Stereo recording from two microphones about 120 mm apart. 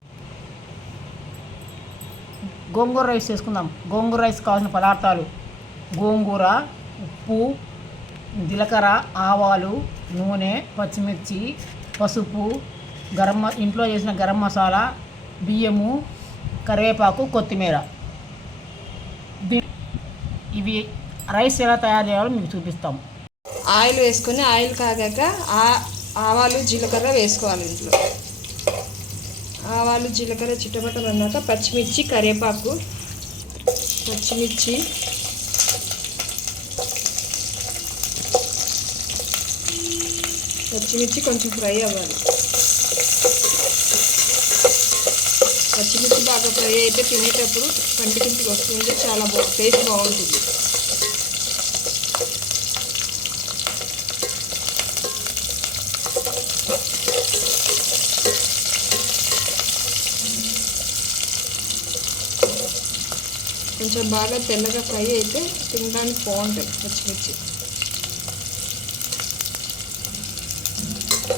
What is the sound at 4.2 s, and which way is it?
Speech, centre (ahead or behind).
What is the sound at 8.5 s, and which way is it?
Speech, 20° left (ahead or behind).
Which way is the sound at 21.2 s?
10° right (ahead or behind).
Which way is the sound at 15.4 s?
35° left (ahead or behind).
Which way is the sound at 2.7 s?
15° left (ahead or behind).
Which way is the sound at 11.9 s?
Centre (ahead or behind).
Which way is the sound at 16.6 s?
5° left (ahead or behind).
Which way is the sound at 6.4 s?
15° left (ahead or behind).